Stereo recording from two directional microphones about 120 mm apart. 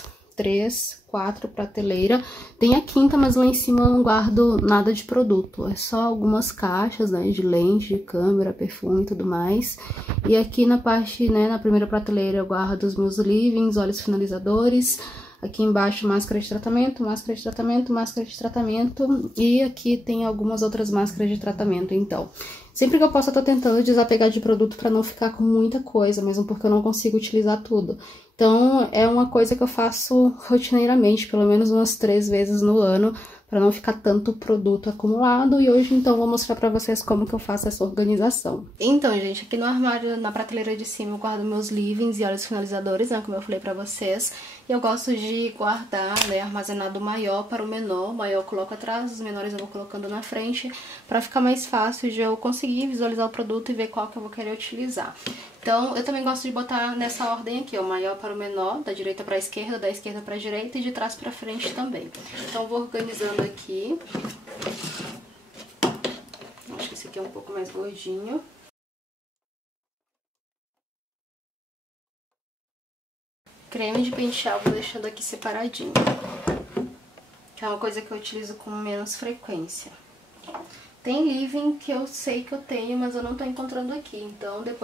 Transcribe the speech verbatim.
três, quatro prateleiras. Tem a quinta, mas lá em cima eu não guardo nada de produto. É só algumas caixas, né, de lente, de câmera, perfume e tudo mais. E aqui na parte, né, na primeira prateleira eu guardo os meus leave-ins, óleos finalizadores. Aqui embaixo, máscara de tratamento, máscara de tratamento, máscara de tratamento. E aqui tem algumas outras máscaras de tratamento, então. Sempre que eu posso, eu tô tentando desapegar de produto pra não ficar com muita coisa, mesmo porque eu não consigo utilizar tudo. Então, é uma coisa que eu faço rotineiramente, pelo menos umas três vezes no ano, pra não ficar tanto produto acumulado. E hoje, então, vou mostrar pra vocês como que eu faço essa organização. Então, gente, aqui no armário, na prateleira de cima, eu guardo meus leave-ins e óleos finalizadores, né, como eu falei pra vocês. E eu gosto de guardar, né, armazenar do maior para o menor. O maior eu coloco atrás, os menores eu vou colocando na frente, pra ficar mais fácil de eu conseguir visualizar o produto e ver qual que eu vou querer utilizar. Então, eu também gosto de botar nessa ordem aqui, o maior para o menor, da direita para a esquerda, da esquerda para a direita e de trás para frente também. Então, eu vou organizando aqui. Acho que esse aqui é um pouco mais gordinho. Creme de pentear eu vou deixando aqui separadinho, que é uma coisa que eu utilizo com menos frequência. Tem leave-in que eu sei que eu tenho, mas eu não tô encontrando aqui, então depois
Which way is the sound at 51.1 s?
25° right (ahead or behind).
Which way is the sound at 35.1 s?
30° left (ahead or behind).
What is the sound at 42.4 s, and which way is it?
Speech, 25° right (ahead or behind).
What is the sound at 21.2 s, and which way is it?
Speech, 10° left (ahead or behind).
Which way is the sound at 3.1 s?
10° left (ahead or behind).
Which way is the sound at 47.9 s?
10° right (ahead or behind).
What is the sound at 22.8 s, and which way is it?
Speech, 25° left (ahead or behind).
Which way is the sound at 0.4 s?
10° left (ahead or behind).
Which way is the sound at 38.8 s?
25° right (ahead or behind).